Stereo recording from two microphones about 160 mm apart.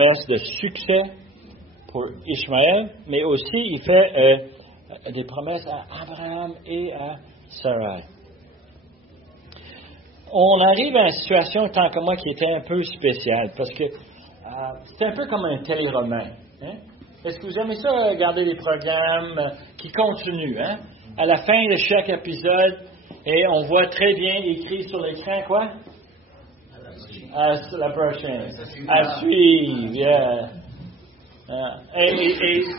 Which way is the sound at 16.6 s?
30° right (ahead or behind).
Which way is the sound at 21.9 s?
50° right (ahead or behind).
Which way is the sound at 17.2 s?
30° right (ahead or behind).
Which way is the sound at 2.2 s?
40° right (ahead or behind).